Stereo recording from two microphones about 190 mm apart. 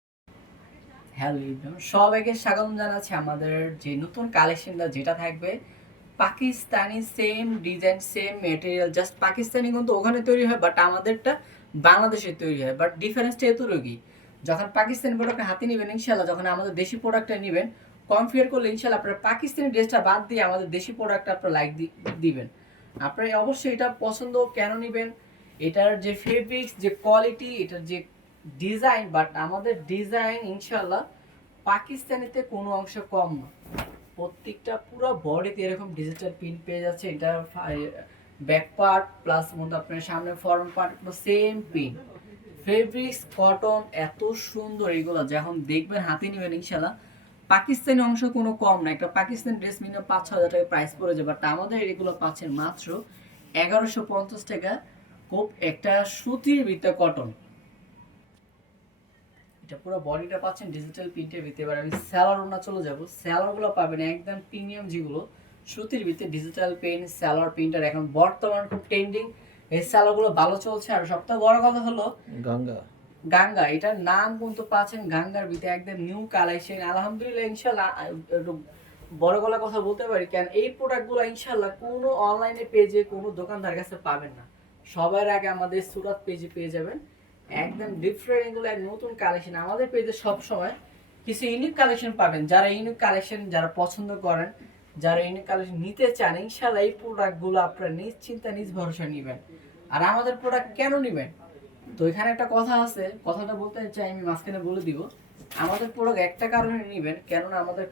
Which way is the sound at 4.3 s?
60° left (ahead or behind).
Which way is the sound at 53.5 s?
70° left (ahead or behind).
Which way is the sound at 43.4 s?
60° left (ahead or behind).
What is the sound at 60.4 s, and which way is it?
Speech, 50° left (ahead or behind).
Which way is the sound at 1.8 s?
55° left (ahead or behind).